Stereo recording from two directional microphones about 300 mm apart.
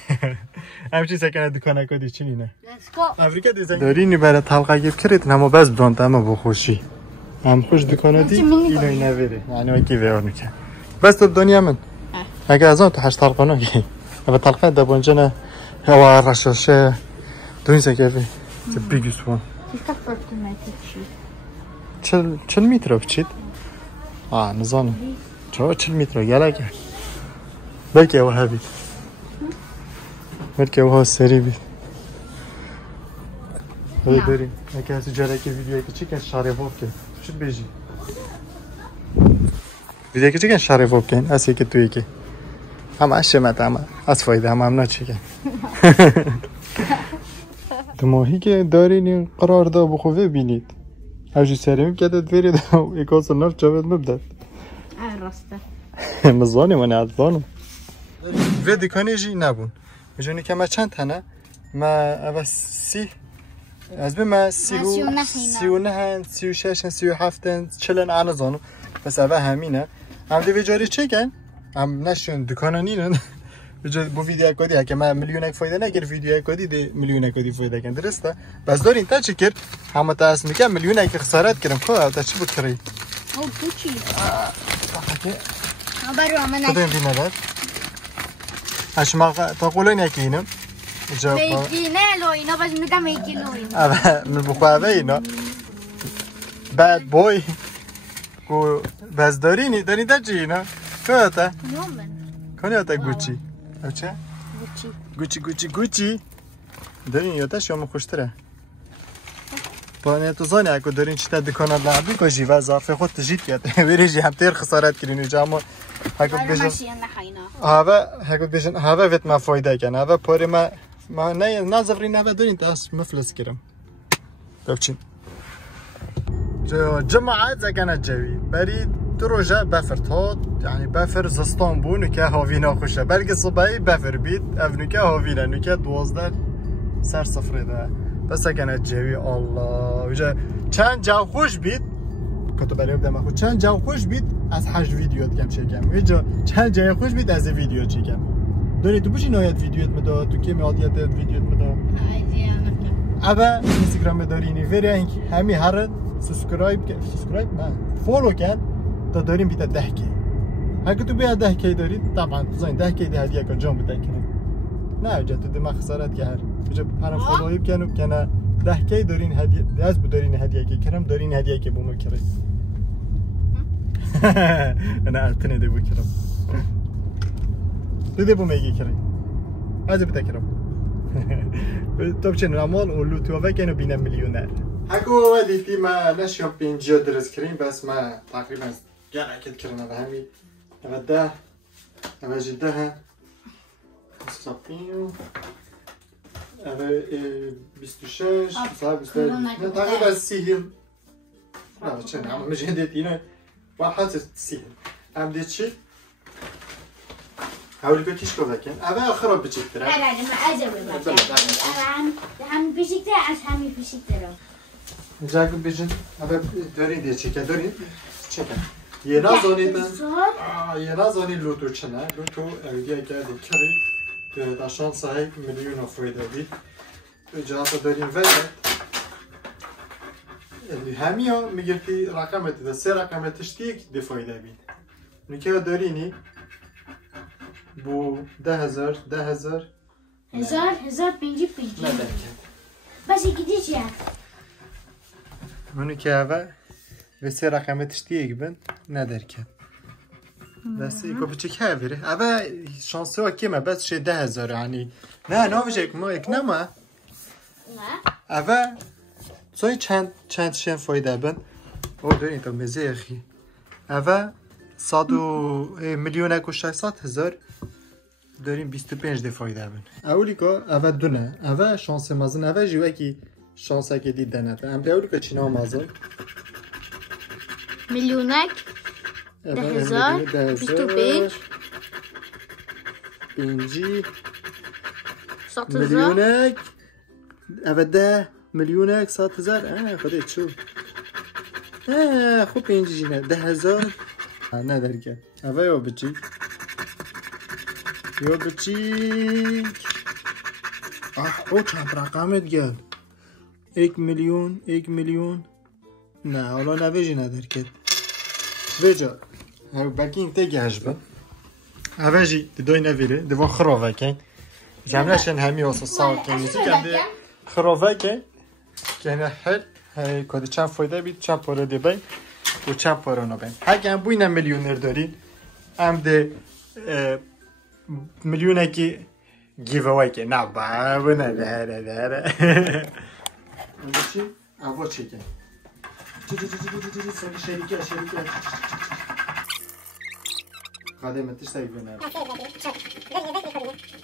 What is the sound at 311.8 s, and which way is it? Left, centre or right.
Speech, centre.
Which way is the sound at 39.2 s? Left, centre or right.
Left.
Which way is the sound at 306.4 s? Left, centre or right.
Left.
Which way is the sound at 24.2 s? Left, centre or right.
Centre.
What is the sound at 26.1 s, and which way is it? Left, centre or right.
Speech, centre.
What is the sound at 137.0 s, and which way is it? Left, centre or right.
Speech, centre.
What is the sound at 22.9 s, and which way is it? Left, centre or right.
Speech, centre.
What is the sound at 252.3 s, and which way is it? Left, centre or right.
Speech, centre.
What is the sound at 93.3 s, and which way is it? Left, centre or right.
Speech, centre.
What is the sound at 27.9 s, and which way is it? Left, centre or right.
Speech, centre.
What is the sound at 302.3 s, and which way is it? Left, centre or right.
Speech, left.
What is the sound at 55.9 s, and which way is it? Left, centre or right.
Speech, centre.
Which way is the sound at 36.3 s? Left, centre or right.
Centre.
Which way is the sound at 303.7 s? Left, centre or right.
Left.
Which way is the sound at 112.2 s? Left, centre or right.
Centre.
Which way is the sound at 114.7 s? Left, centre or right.
Centre.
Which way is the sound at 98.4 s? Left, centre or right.
Centre.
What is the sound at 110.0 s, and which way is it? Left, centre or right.
Speech, centre.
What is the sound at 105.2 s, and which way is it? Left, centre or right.
Speech, centre.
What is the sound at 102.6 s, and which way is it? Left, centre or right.
Speech, centre.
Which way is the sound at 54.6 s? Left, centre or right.
Centre.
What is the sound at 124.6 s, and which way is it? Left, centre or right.
Speech, centre.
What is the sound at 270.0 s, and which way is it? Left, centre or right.
A man's voice, left.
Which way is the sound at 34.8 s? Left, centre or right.
Centre.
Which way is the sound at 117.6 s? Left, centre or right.
Centre.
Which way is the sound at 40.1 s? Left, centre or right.
Centre.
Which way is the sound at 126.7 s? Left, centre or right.
Centre.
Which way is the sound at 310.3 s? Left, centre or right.
Centre.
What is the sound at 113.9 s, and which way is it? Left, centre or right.
Speech, centre.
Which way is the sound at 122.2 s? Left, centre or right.
Centre.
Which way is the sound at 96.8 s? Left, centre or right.
Centre.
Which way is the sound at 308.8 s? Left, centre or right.
Centre.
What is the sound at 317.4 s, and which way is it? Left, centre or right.
A man's voice, centre.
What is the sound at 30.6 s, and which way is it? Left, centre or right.
Speech, centre.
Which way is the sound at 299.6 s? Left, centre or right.
Centre.